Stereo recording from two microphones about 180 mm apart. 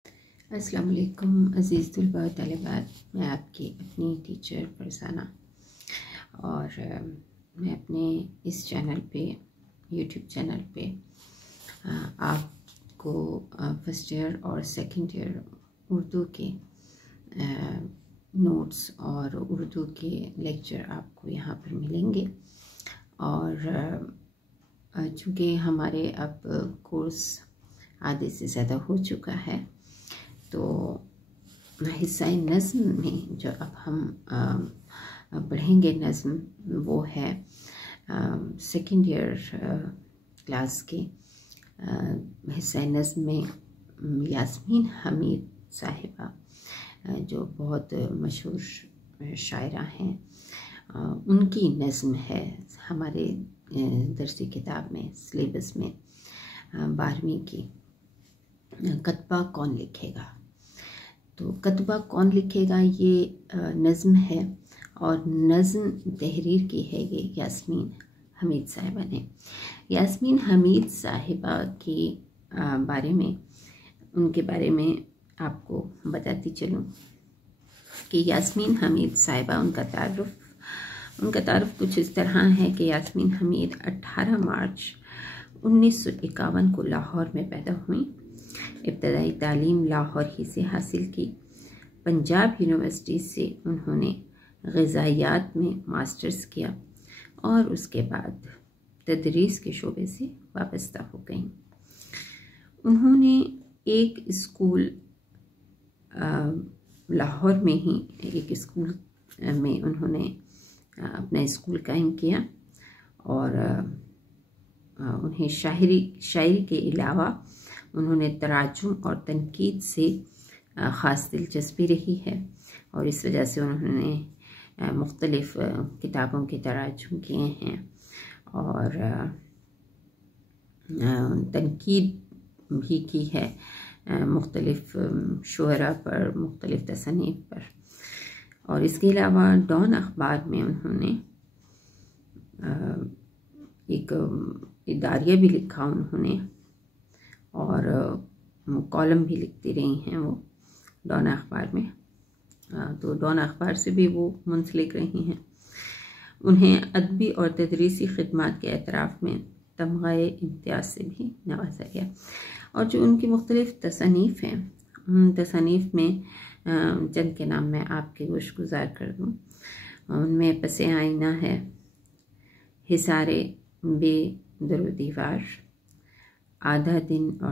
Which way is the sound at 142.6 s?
10° left (ahead or behind).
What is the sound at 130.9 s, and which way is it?
Speech, 15° left (ahead or behind).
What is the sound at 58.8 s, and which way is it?
Speech, 15° left (ahead or behind).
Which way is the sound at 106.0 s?
10° left (ahead or behind).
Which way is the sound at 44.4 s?
15° left (ahead or behind).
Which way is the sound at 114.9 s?
15° left (ahead or behind).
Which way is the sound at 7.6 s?
20° left (ahead or behind).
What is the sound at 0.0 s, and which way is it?
A woman's voice, 20° left (ahead or behind).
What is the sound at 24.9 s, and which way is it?
Speech, 15° left (ahead or behind).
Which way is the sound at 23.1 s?
15° left (ahead or behind).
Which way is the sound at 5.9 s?
20° left (ahead or behind).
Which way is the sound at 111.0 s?
15° left (ahead or behind).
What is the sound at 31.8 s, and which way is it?
A woman's voice, 20° left (ahead or behind).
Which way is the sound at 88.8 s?
10° left (ahead or behind).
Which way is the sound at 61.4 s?
15° left (ahead or behind).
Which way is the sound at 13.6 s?
15° left (ahead or behind).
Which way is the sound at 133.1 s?
10° left (ahead or behind).